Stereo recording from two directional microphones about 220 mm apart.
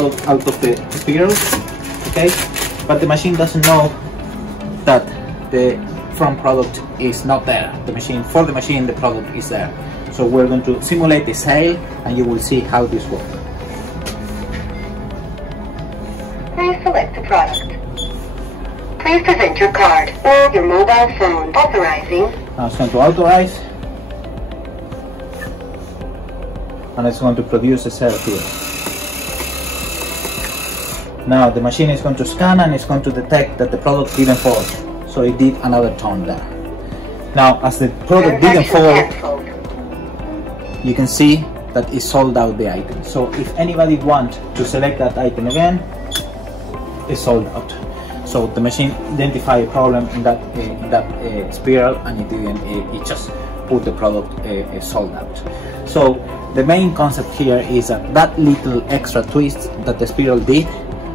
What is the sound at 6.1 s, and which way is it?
Speech, 10° right (ahead or behind).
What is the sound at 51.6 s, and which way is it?
Speech, 15° right (ahead or behind).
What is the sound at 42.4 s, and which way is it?
Speech, 15° right (ahead or behind).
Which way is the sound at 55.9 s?
10° right (ahead or behind).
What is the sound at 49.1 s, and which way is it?
Speech, 10° right (ahead or behind).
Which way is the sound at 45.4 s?
Centre (ahead or behind).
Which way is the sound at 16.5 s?
5° right (ahead or behind).